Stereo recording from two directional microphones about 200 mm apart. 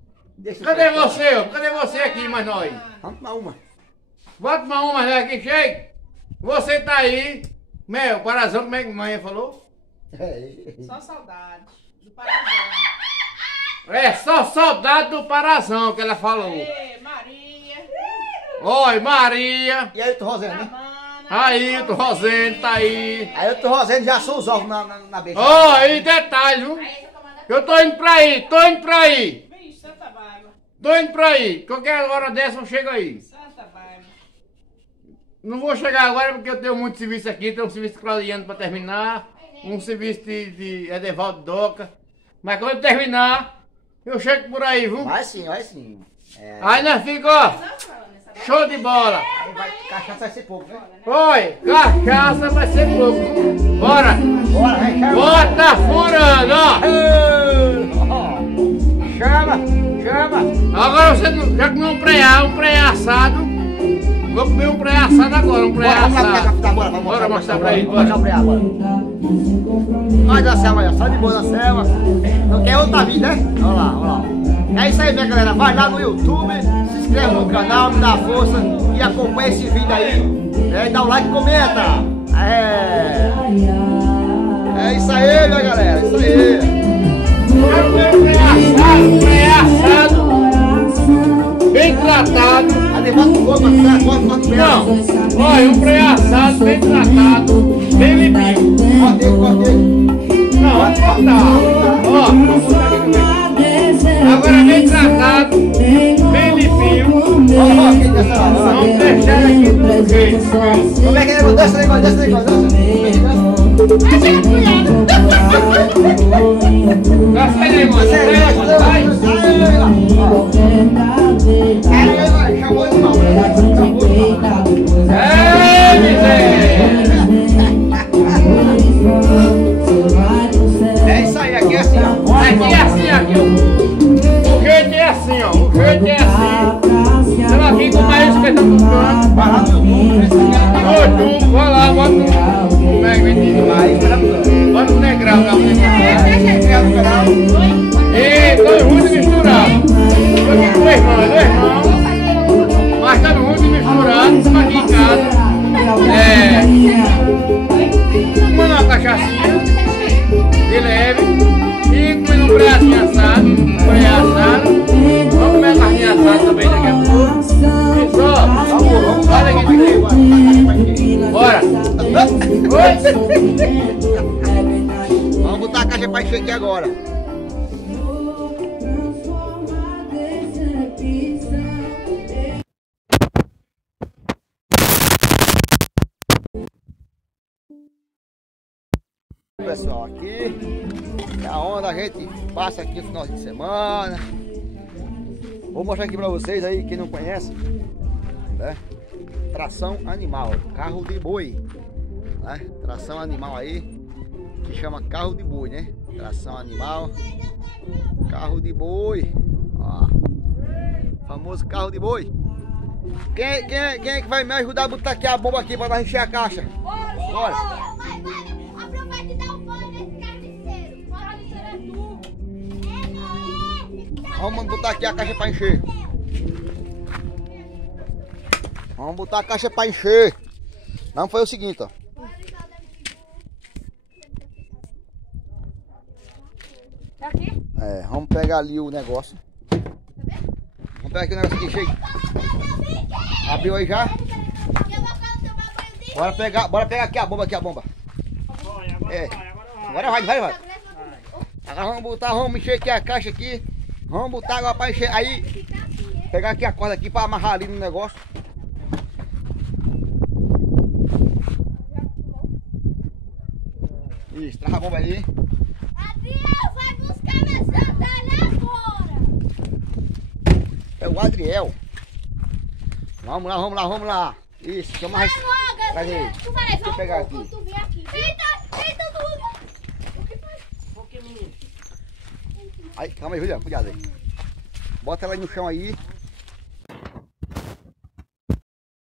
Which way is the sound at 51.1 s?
10° left (ahead or behind).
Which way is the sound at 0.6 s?
Centre (ahead or behind).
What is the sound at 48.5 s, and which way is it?
Speech, 5° left (ahead or behind).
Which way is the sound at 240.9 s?
Centre (ahead or behind).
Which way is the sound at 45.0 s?
15° right (ahead or behind).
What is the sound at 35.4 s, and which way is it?
A man's voice, centre (ahead or behind).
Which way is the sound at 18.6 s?
Centre (ahead or behind).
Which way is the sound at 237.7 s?
15° right (ahead or behind).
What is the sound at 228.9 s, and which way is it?
Speech, 15° right (ahead or behind).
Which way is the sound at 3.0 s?
15° right (ahead or behind).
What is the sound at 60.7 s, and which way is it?
Speech, centre (ahead or behind).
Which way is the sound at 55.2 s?
Centre (ahead or behind).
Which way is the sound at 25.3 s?
5° left (ahead or behind).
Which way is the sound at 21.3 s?
5° left (ahead or behind).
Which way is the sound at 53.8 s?
5° left (ahead or behind).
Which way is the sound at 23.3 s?
15° right (ahead or behind).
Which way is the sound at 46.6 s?
Centre (ahead or behind).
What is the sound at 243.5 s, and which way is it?
Speech, 5° right (ahead or behind).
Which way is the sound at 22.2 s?
Centre (ahead or behind).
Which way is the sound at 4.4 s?
5° left (ahead or behind).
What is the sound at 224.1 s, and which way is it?
Speech, centre (ahead or behind).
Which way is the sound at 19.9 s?
15° right (ahead or behind).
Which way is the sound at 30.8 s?
Centre (ahead or behind).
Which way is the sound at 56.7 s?
10° right (ahead or behind).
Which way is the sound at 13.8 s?
10° right (ahead or behind).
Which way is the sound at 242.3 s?
50° right (ahead or behind).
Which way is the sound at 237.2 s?
10° left (ahead or behind).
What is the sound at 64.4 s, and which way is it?
Speech, centre (ahead or behind).